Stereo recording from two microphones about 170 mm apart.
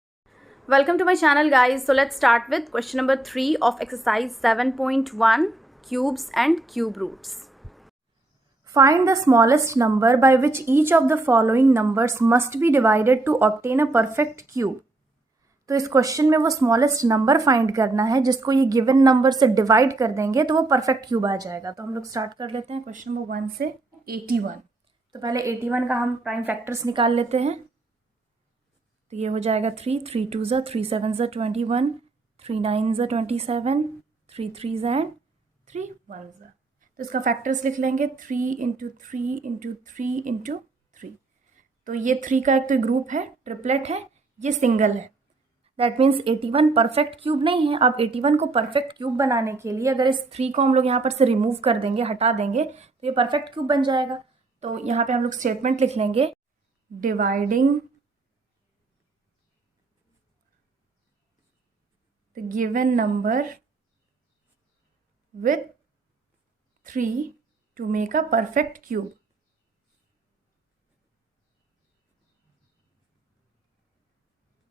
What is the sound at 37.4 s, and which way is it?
Speech, 50° right (ahead or behind).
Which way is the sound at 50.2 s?
40° right (ahead or behind).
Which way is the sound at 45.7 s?
35° right (ahead or behind).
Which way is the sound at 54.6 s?
40° right (ahead or behind).